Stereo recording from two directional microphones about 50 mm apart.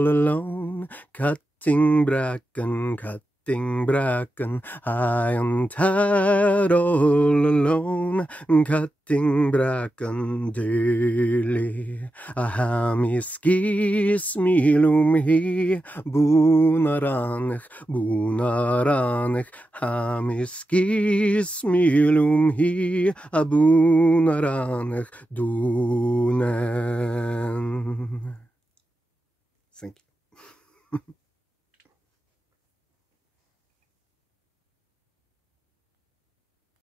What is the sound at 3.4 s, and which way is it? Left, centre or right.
Speech, left.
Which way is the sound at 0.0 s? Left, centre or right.
Left.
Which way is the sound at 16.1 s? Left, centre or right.
Left.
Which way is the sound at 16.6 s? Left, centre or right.
Left.